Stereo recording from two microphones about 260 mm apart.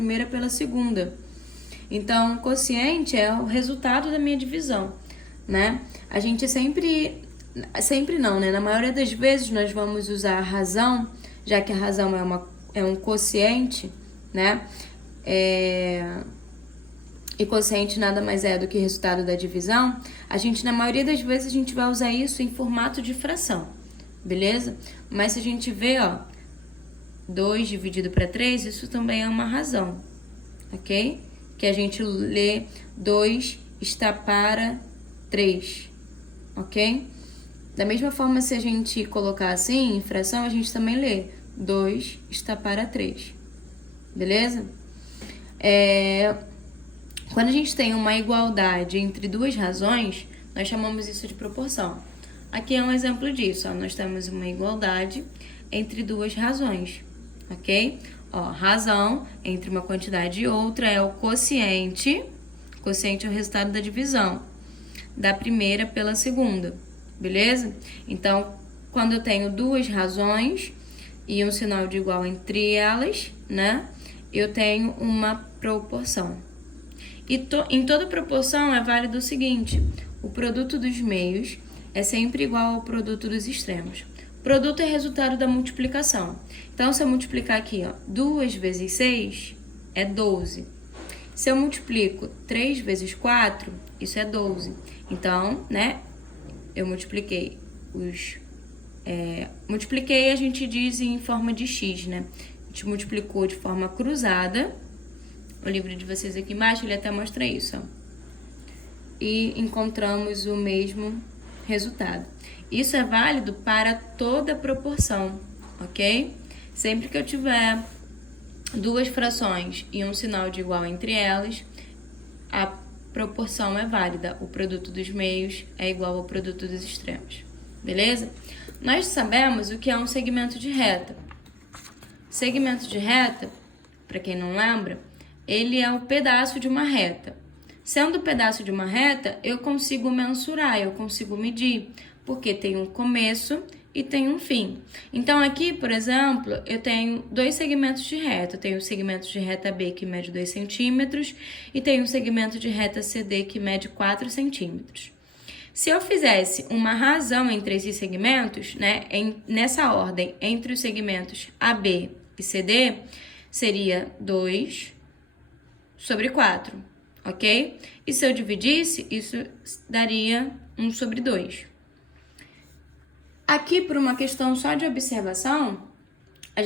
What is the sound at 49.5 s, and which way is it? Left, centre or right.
A woman's voice, right.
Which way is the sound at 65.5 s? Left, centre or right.
Right.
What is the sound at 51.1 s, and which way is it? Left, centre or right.
A woman's voice, centre.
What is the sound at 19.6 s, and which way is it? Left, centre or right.
A woman's voice, right.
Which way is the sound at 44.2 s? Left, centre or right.
Right.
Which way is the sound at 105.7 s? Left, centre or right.
Centre.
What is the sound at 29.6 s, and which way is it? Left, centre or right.
Speech, right.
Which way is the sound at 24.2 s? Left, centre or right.
Right.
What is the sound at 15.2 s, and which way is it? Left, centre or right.
A woman's voice, right.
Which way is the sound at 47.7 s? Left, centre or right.
Right.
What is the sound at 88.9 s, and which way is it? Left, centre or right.
Speech, right.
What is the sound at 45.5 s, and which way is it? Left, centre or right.
A woman's voice, right.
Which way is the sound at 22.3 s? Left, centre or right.
Right.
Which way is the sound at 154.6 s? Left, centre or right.
Centre.